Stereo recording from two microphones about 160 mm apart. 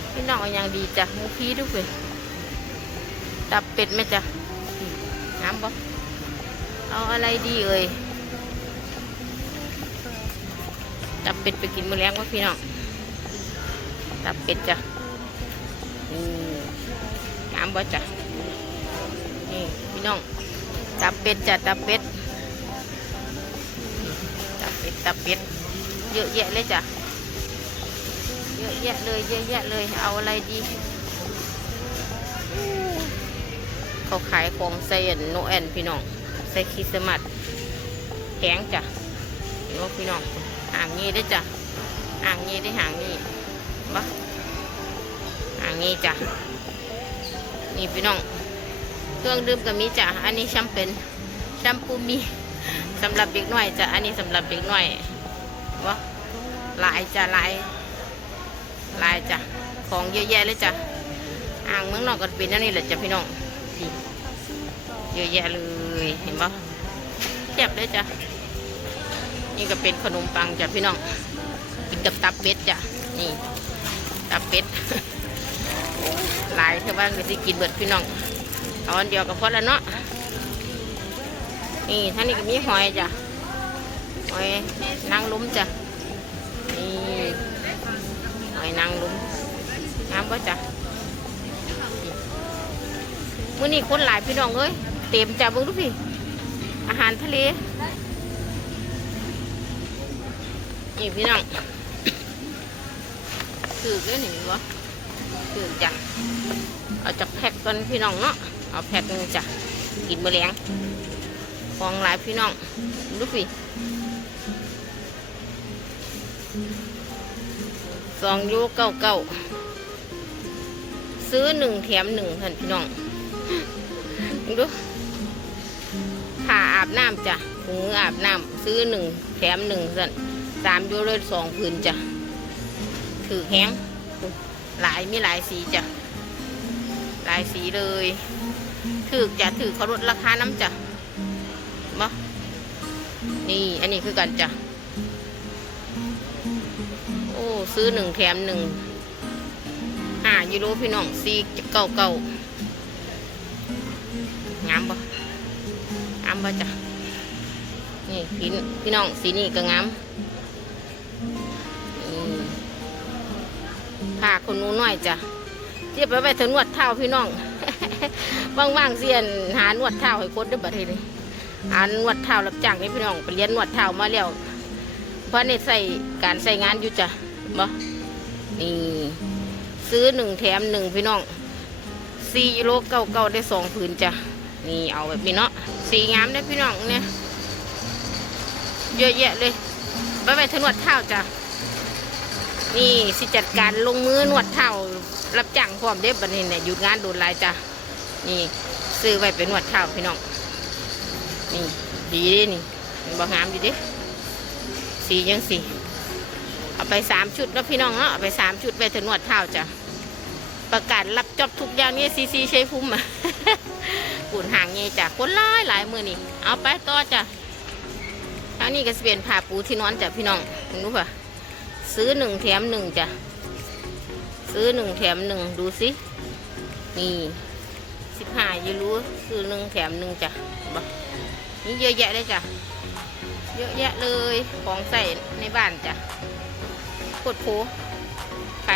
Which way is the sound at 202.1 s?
20° right (ahead or behind).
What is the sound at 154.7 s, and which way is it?
Speech, centre (ahead or behind).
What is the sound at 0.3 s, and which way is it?
Speech, 20° right (ahead or behind).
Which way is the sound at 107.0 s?
15° right (ahead or behind).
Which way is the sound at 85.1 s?
10° right (ahead or behind).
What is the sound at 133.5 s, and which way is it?
Speech, 5° right (ahead or behind).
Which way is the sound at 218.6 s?
15° right (ahead or behind).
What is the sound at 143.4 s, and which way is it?
Speech, 20° right (ahead or behind).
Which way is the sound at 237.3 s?
10° right (ahead or behind).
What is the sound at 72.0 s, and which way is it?
Speech, 20° right (ahead or behind).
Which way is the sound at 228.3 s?
5° right (ahead or behind).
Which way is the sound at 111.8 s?
5° right (ahead or behind).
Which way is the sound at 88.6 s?
10° right (ahead or behind).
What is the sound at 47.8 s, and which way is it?
Speech, centre (ahead or behind).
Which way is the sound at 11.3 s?
15° right (ahead or behind).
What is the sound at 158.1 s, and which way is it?
Speech, 10° right (ahead or behind).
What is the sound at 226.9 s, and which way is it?
Speech, 20° right (ahead or behind).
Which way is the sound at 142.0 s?
Centre (ahead or behind).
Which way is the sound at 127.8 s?
10° right (ahead or behind).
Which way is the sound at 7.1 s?
25° right (ahead or behind).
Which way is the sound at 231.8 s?
5° left (ahead or behind).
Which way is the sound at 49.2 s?
Centre (ahead or behind).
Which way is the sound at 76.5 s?
10° right (ahead or behind).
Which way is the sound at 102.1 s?
15° right (ahead or behind).